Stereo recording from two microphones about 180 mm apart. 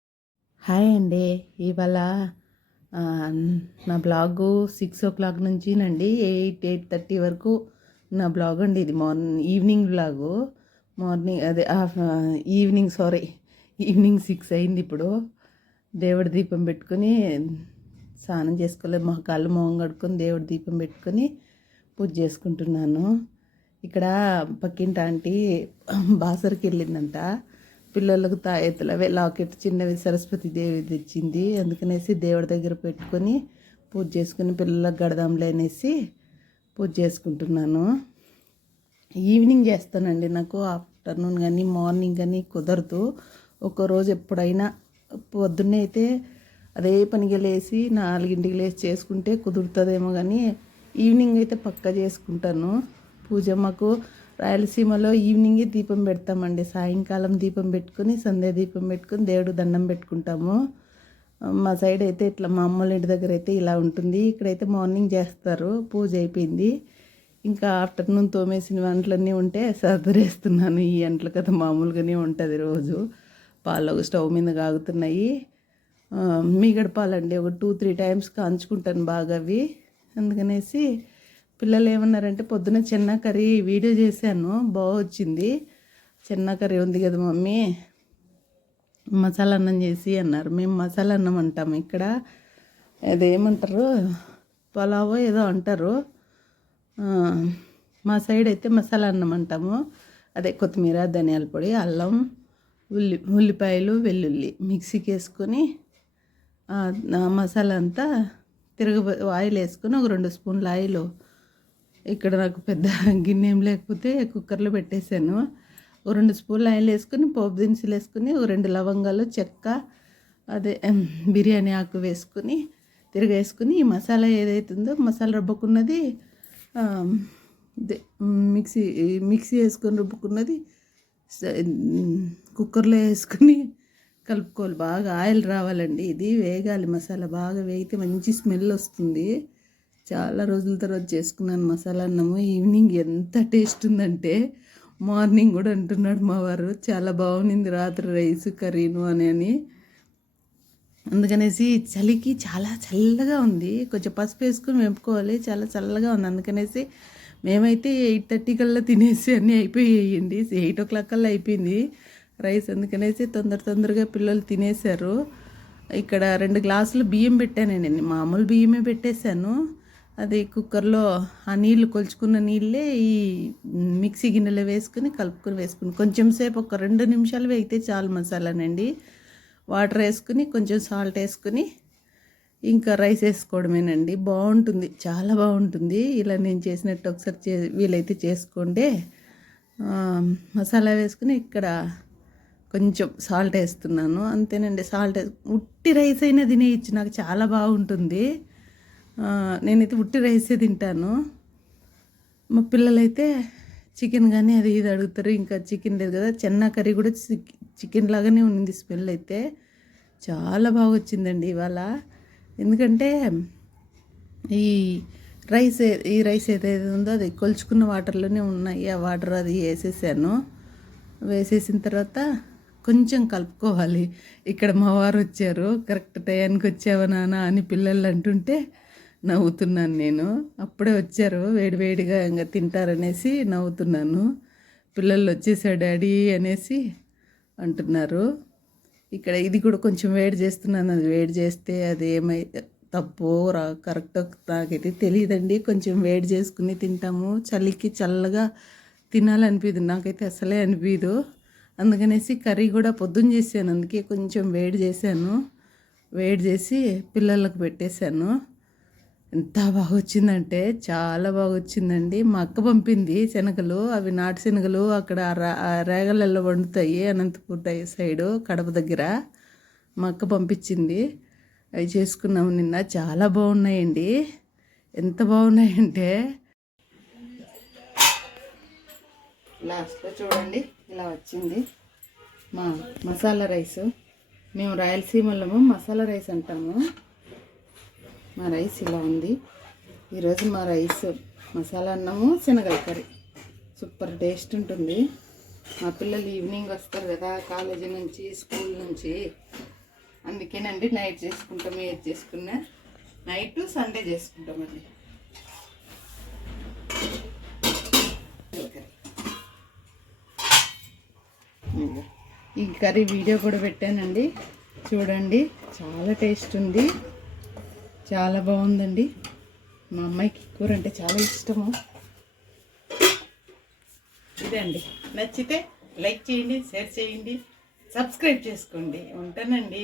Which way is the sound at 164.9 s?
Centre (ahead or behind).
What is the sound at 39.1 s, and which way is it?
Speech, 20° left (ahead or behind).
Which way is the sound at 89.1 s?
5° left (ahead or behind).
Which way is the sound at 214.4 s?
Centre (ahead or behind).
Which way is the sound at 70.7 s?
10° left (ahead or behind).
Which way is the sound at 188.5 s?
5° right (ahead or behind).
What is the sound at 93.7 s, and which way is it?
Speech, 10° left (ahead or behind).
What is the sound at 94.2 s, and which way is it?
A woman's voice, 5° left (ahead or behind).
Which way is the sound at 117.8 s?
Centre (ahead or behind).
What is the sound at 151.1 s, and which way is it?
Speech, centre (ahead or behind).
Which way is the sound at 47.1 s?
15° left (ahead or behind).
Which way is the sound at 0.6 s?
30° left (ahead or behind).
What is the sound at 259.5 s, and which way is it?
Speech, centre (ahead or behind).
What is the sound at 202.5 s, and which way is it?
Speech, centre (ahead or behind).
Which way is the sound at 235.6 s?
Centre (ahead or behind).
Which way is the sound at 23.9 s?
10° left (ahead or behind).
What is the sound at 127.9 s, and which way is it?
Speech, 5° right (ahead or behind).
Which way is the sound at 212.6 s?
Centre (ahead or behind).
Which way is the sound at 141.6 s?
Centre (ahead or behind).